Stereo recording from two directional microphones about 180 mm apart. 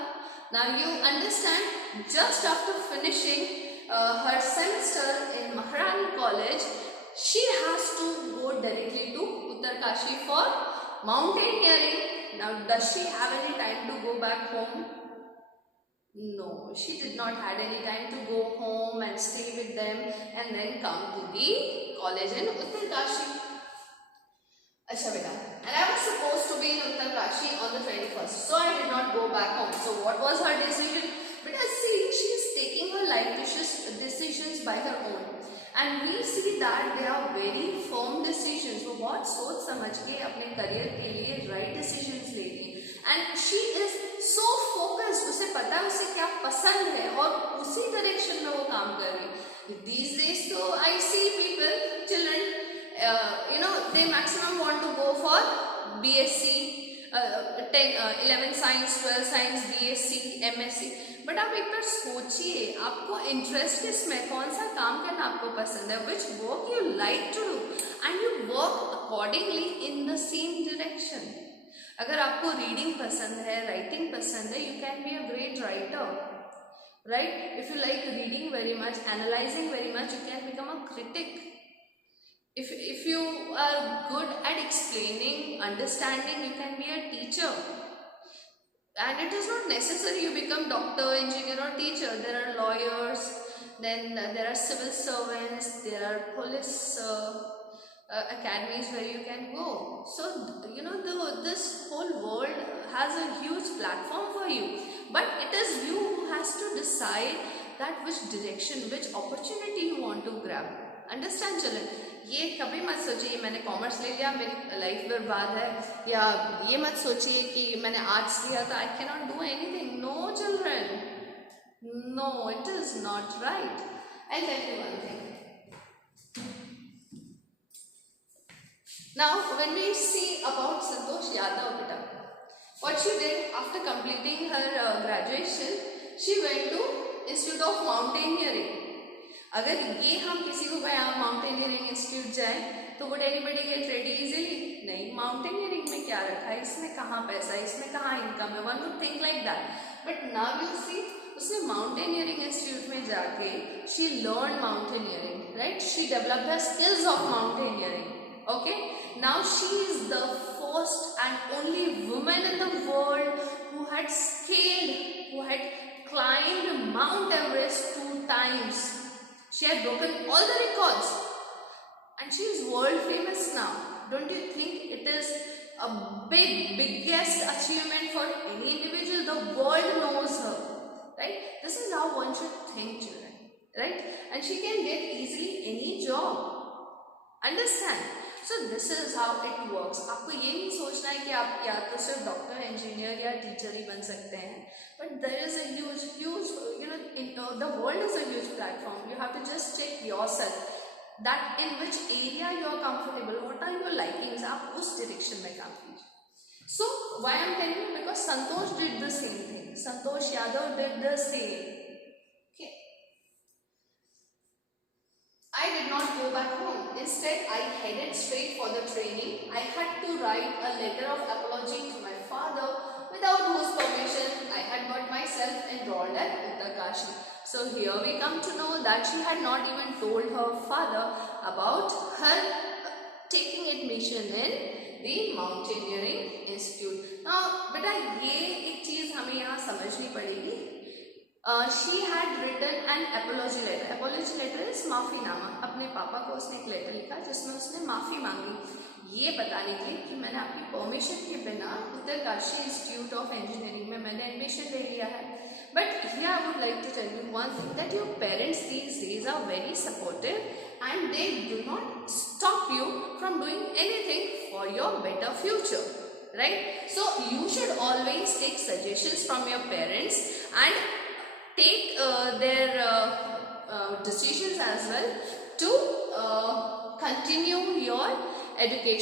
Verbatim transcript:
Now you understand, just after finishing uh, her semester in Maharani College, she has to go directly to Uttarkashi for mountaineering. Now does she have any time to go back home? No, she did not have any time to go home and stay with them and then come to the college in Uttarkashi. Acha beta, and I was supposed to be in Uttarkashi on the twenty-first, so I did not go back home. So what was her decision? Because see, she is taking her life decisions by her own, and we see that they are very firm decisions. So what सोच समझ के अपने career के लिए right decisions लेगी, and she is so focused. उसे पता है उसे क्या पसंद है और उसी direction में वो काम कर रही. These days, so I see people, children. Uh, you know, they maximum want to go for B S C, uh, ten, uh, eleven science, twelve science, B S C, M S C. But आप एक बार सोचिए, आपको interest किसमें, कौन सा काम करना आपको पसंद है, which work you like to do, and you work accordingly in the same direction. अगर आपको reading पसंद है, writing पसंद है, you can be a great writer. Right? If you like reading very much, analyzing very much, you can become a critic. If, if you are good at explaining, understanding, you can be a teacher. And it is not necessary you become doctor, engineer or teacher. There are lawyers, then there are civil servants, there are police uh, uh, academies where you can go. So, you know, the, this whole world has a huge platform for you. But it is you who has to decide that which direction, which opportunity you want to grab. Understand children? ये कभी मत सोचिए मैंने commerce ले लिया मेरी life बर्बाद है, या ये मत सोचिए कि मैंने आर्ट्स लिया तो I can not do anything. No children, no, it is not right. I tell you one thing. Now when we see about Santosh Yadav बेटा, what she did after completing her uh, graduation, she went to Institute of Mountaineering. अगर ये हम किसी को कहें आप mountaineering institute जाएं तो would anybody get ready easily? नहीं. माउंटेनियरिंग में क्या रखा है, इसमें कहाँ पैसा है, इसमें कहाँ इनकम है, one would think like that. But now you see, उसने माउंटेनियरिंग इंस्टीट्यूट में जाके she learn mountaineering, right. She developed the skills of mountaineering. Okay, now she is the first and only woman in the world who had scaled, who had climbed mount Everest two times. She had broken all the records and she is world famous now. Don't you think it is a big, biggest achievement for any individual? The world knows her, right? This is how one should think, children, right? And she can get easily any job. Understand? So this is how it works. आपको ये नहीं सोचना है कि आप या तो सिर्फ डॉक्टर, इंजीनियर या टीचर ही बन सकते हैं. But there is a huge, huge, you know, in, uh, the world is a huge platform. You have to just check yourself that in which area you are comfortable. What are your likings? आप उस direction में काम कीजिए. So why I am telling you? Because Santosh did the same thing. Santosh Yadav did the same. Okay. I did not go back home. Instead, I headed straight for the training. I had to write a letter of apology to my father, without whose permission I had got myself enrolled at Uttarkashi. So here we come to know that she had not even told her father about her taking admission in the Mountaineering Institute. Now, beta, ये एक चीज हमें यहाँ समझनी पड़ेगी. Uh, she had written an apology letter. Apology letter is माफीनामा. अपने पापा को उसने एक लेटर लिखा जिसमें उसने माफी मांगी, ये बताने के लिए कि मैंने आपकी परमिशन के बिना उत्तरकाशी इंस्टीट्यूट ऑफ इंजीनियरिंग में मैंने एडमिशन ले लिया है. But here I would like to tell you one thing, that your parents these days are very supportive and they do not stop you from doing anything for your better future. Right? So you should always take suggestions from your parents and take uh, their uh, uh, decisions as well to uh, continue your education.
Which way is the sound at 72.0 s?
10° right (ahead or behind).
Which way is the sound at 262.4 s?
10° right (ahead or behind).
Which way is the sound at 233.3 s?
20° right (ahead or behind).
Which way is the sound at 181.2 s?
10° right (ahead or behind).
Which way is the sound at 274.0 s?
15° right (ahead or behind).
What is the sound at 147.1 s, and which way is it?
A woman's voice, 10° right (ahead or behind).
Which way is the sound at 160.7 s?
10° right (ahead or behind).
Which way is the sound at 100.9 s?
10° right (ahead or behind).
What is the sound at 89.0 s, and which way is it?
Speech, 10° right (ahead or behind).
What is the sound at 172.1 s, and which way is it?
A woman's voice, 15° right (ahead or behind).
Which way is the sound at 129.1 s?
10° right (ahead or behind).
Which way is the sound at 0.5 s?
15° right (ahead or behind).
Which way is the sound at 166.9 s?
15° right (ahead or behind).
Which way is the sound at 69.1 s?
5° right (ahead or behind).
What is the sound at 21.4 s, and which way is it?
A woman's voice, 5° right (ahead or behind).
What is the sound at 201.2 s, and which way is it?
A woman's voice, 15° right (ahead or behind).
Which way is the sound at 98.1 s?
5° right (ahead or behind).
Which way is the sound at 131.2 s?
20° right (ahead or behind).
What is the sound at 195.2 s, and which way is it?
A woman's voice, 10° right (ahead or behind).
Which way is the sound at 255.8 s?
15° right (ahead or behind).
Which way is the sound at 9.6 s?
20° right (ahead or behind).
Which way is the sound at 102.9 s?
10° right (ahead or behind).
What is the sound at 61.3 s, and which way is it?
A woman's voice, 10° right (ahead or behind).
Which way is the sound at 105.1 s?
10° right (ahead or behind).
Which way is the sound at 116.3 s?
15° right (ahead or behind).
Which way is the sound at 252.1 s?
10° right (ahead or behind).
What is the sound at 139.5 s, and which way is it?
A woman's voice, 10° right (ahead or behind).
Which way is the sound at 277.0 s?
5° right (ahead or behind).